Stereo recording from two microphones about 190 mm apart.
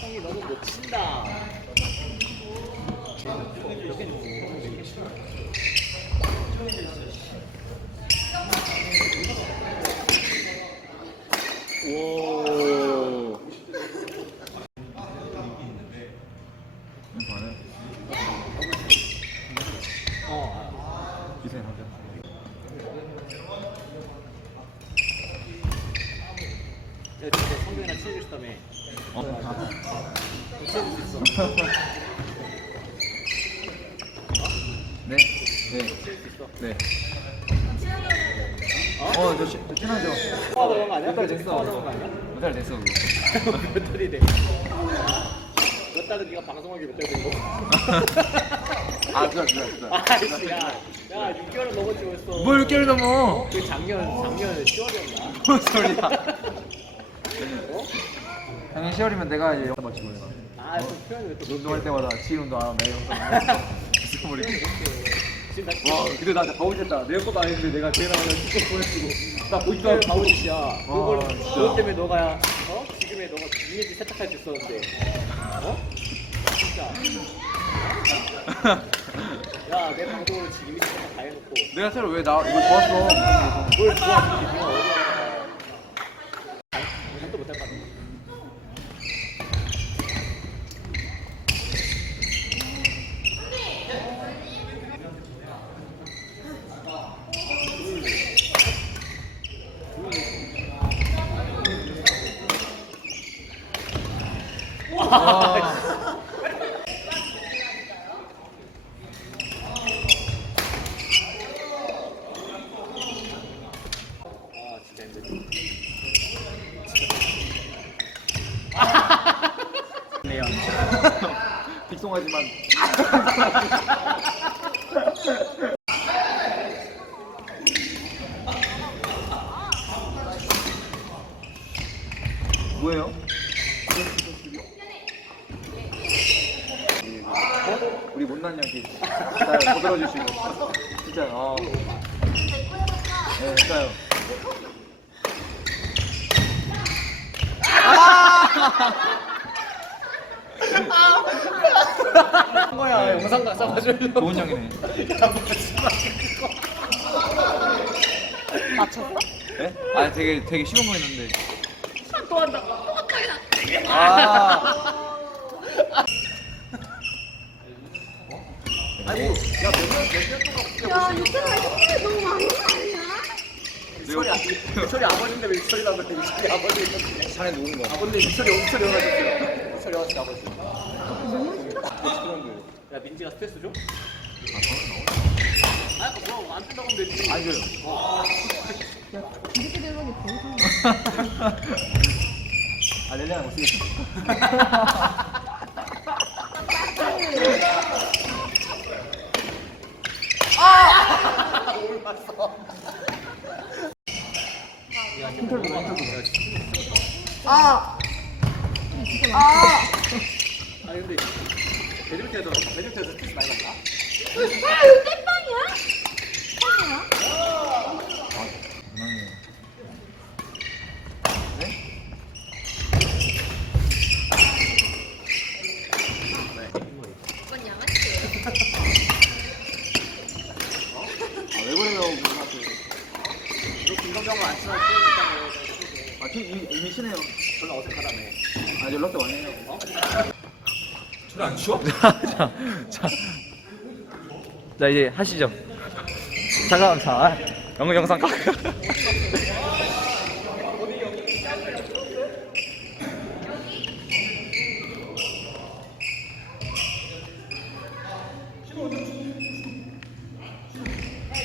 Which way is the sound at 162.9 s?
10° left (ahead or behind).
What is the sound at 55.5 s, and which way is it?
Speech, centre (ahead or behind).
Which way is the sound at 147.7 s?
Centre (ahead or behind).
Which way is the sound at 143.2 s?
25° left (ahead or behind).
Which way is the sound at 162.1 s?
10° left (ahead or behind).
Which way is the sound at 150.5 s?
20° left (ahead or behind).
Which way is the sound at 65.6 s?
Centre (ahead or behind).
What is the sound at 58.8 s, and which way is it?
Speech, 5° left (ahead or behind).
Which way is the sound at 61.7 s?
Centre (ahead or behind).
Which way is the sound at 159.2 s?
Centre (ahead or behind).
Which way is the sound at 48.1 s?
10° left (ahead or behind).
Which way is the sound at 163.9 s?
10° left (ahead or behind).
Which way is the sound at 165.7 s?
25° left (ahead or behind).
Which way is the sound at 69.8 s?
5° left (ahead or behind).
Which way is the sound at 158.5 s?
10° left (ahead or behind).